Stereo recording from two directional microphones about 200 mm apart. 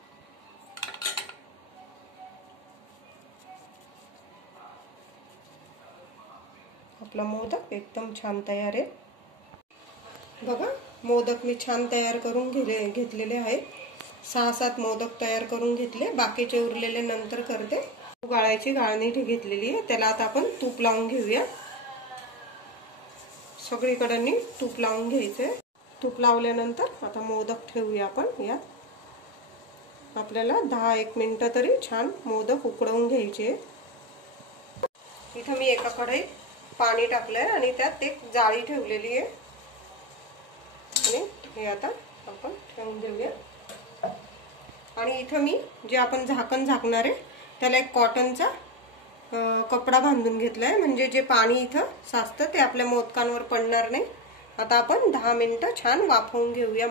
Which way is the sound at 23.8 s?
50° left (ahead or behind).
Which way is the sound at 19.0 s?
50° left (ahead or behind).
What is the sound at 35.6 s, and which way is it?
A woman's voice, 40° left (ahead or behind).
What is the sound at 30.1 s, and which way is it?
Speech, 55° left (ahead or behind).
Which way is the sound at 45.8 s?
60° left (ahead or behind).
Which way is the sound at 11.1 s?
40° left (ahead or behind).